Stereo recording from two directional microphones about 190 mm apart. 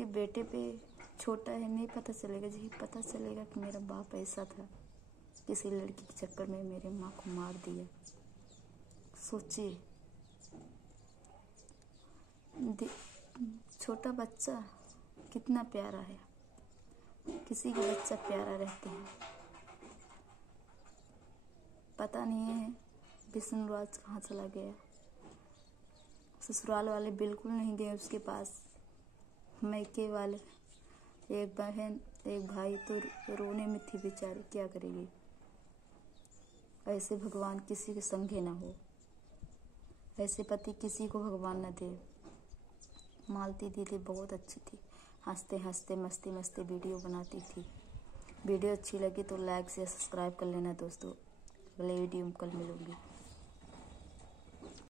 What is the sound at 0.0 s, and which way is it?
A woman's voice, 10° left (ahead or behind).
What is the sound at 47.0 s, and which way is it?
A woman's voice, 5° left (ahead or behind).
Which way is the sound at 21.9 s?
10° left (ahead or behind).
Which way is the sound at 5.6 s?
5° left (ahead or behind).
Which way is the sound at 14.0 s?
15° left (ahead or behind).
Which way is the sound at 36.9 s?
15° left (ahead or behind).